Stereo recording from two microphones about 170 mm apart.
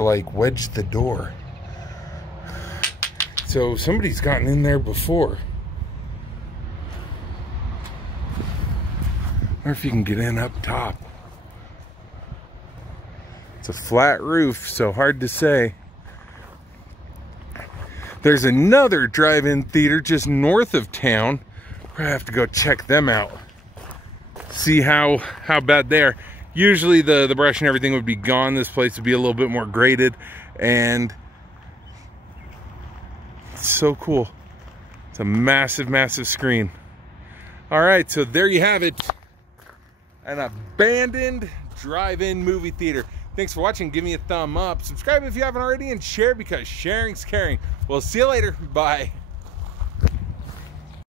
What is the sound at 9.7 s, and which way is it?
Speech, 10° left (ahead or behind).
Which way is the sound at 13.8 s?
20° left (ahead or behind).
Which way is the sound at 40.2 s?
15° right (ahead or behind).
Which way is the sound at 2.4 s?
15° left (ahead or behind).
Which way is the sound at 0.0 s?
20° left (ahead or behind).